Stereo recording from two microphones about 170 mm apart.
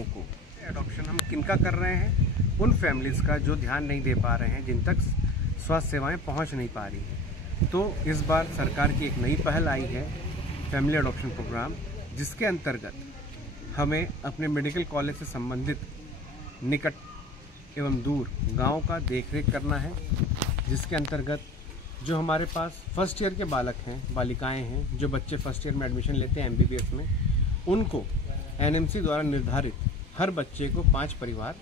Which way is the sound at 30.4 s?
40° left (ahead or behind).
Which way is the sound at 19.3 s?
Centre (ahead or behind).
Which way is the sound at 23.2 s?
35° left (ahead or behind).